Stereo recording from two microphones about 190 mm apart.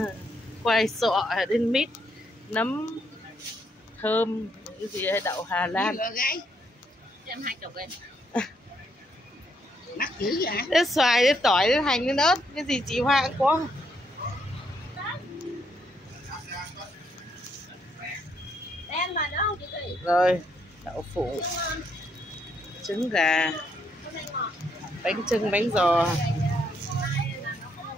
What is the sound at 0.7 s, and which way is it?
A woman's voice, centre (ahead or behind).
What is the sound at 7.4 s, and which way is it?
Speech, 50° right (ahead or behind).